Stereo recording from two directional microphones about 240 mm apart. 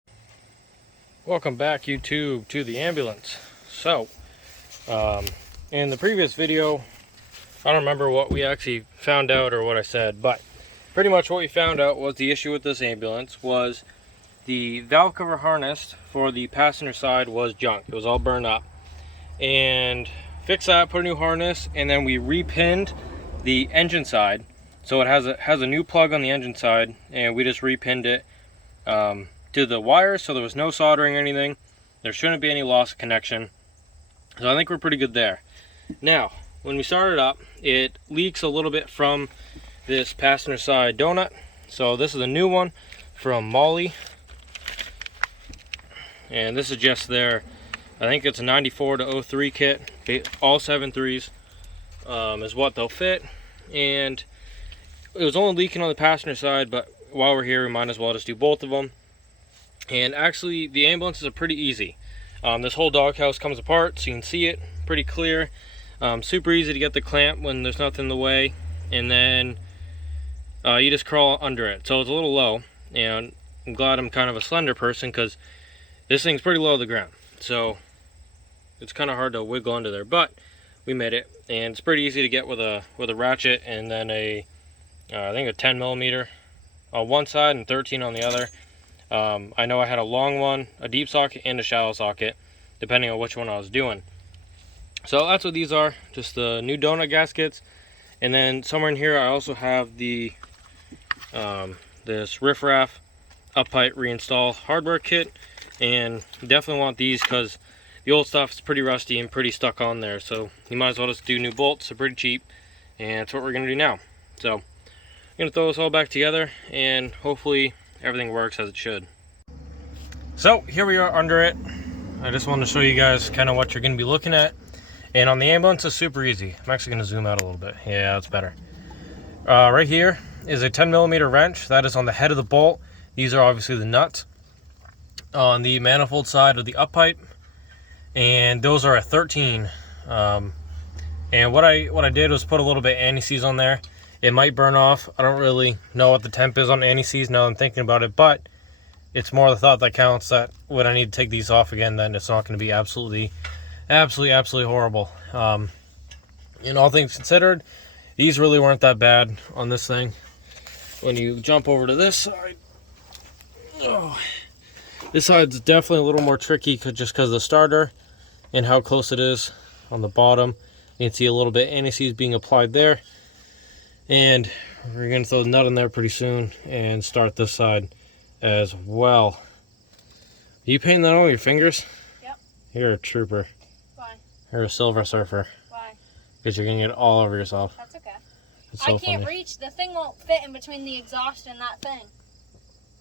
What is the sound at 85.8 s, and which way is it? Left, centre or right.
Speech, centre.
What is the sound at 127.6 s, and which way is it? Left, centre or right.
Speech, centre.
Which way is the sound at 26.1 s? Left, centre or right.
Centre.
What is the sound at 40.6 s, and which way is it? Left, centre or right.
Speech, right.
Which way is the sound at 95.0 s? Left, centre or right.
Centre.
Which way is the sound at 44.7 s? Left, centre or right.
Left.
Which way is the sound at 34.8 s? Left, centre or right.
Centre.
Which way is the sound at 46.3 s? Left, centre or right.
Centre.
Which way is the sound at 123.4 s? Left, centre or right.
Centre.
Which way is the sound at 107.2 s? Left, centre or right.
Centre.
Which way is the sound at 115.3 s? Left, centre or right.
Centre.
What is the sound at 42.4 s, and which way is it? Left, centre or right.
Speech, centre.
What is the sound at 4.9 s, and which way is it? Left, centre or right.
Speech, centre.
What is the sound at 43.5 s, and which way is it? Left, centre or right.
Speech, right.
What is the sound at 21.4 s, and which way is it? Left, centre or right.
Speech, centre.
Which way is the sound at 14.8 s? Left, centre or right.
Centre.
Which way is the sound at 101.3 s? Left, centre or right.
Centre.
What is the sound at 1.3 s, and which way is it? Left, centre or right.
Speech, centre.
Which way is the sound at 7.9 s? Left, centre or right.
Centre.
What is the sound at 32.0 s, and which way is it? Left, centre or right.
Speech, centre.